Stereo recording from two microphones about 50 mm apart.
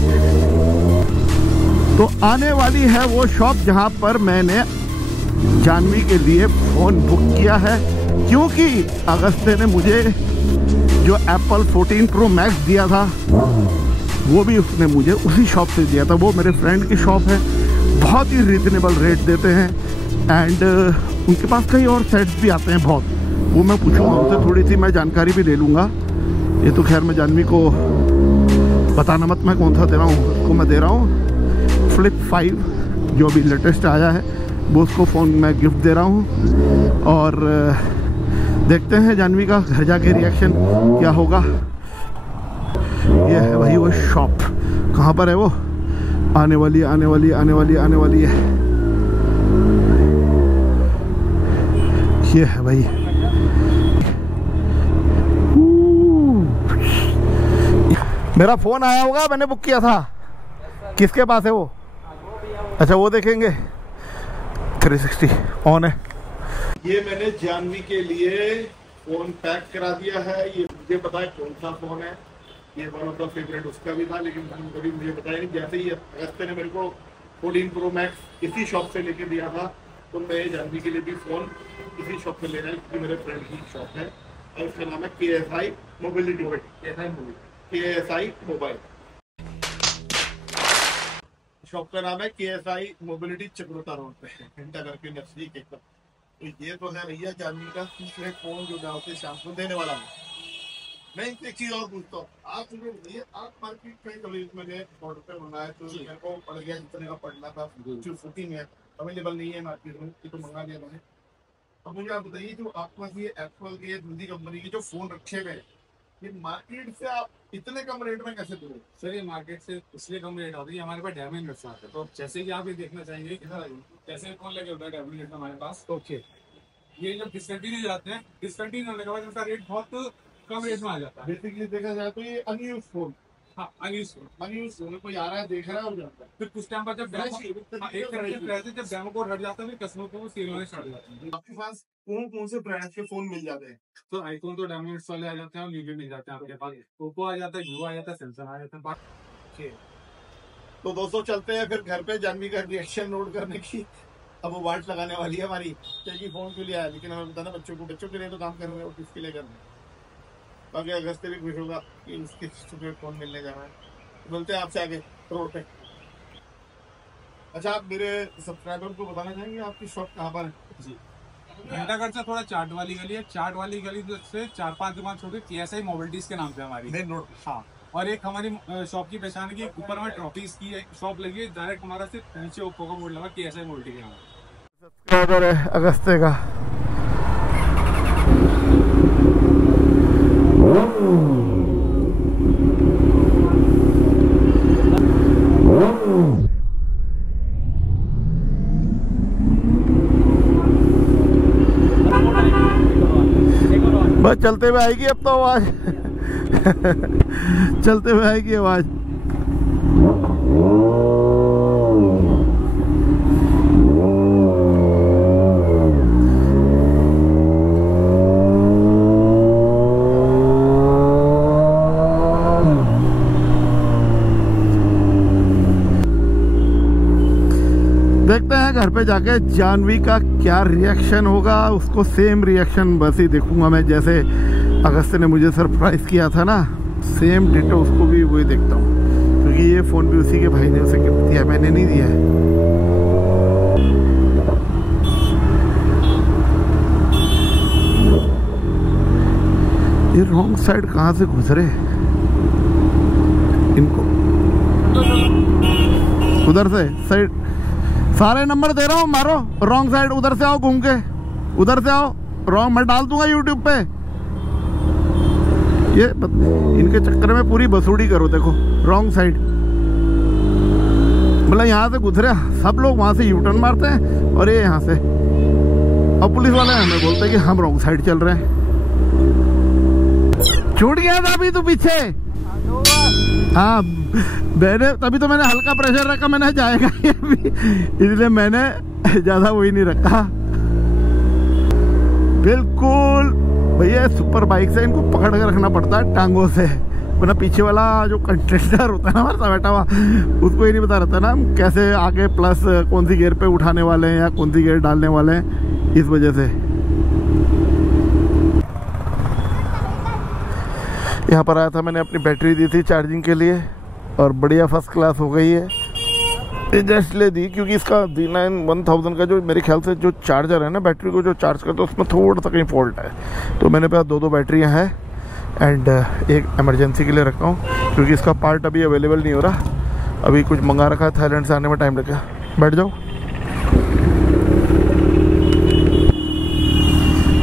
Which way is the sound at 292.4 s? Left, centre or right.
Left.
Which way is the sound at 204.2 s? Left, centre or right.
Left.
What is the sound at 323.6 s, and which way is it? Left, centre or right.
Speech, left.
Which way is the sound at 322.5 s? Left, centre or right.
Left.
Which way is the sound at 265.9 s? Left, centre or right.
Left.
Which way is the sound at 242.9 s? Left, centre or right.
Centre.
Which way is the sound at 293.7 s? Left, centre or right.
Left.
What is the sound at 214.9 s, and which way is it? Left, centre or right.
Vehicle, centre.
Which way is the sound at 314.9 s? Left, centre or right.
Left.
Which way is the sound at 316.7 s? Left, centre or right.
Left.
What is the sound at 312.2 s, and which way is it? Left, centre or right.
Speech, left.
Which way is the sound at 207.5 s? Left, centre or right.
Left.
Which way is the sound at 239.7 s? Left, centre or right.
Left.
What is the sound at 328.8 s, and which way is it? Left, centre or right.
Speech, left.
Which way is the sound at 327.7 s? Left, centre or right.
Centre.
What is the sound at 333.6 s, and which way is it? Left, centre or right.
Vehicle, centre.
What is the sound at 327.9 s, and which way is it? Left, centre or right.
Speech, left.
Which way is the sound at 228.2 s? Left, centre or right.
Left.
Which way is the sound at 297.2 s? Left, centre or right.
Left.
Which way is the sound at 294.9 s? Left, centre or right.
Left.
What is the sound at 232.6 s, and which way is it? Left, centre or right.
Speech, left.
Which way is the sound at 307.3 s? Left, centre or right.
Centre.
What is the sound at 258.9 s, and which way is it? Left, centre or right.
Speech, left.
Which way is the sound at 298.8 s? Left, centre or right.
Left.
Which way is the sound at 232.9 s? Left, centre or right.
Left.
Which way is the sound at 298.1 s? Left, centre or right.
Left.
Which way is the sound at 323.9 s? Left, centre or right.
Left.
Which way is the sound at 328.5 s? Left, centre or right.
Left.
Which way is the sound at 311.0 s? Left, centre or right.
Left.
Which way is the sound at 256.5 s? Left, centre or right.
Left.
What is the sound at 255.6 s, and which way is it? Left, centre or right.
Vehicle, right.